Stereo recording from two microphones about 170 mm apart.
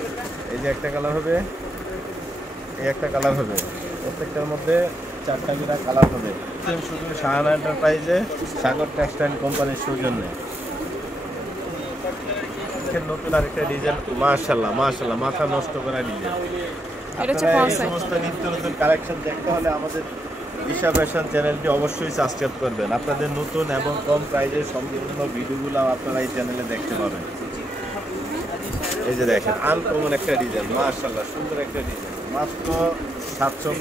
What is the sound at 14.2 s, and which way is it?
Speech, 5° right (ahead or behind).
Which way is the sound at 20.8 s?
10° right (ahead or behind).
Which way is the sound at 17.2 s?
10° right (ahead or behind).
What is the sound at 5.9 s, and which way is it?
Speech, 25° right (ahead or behind).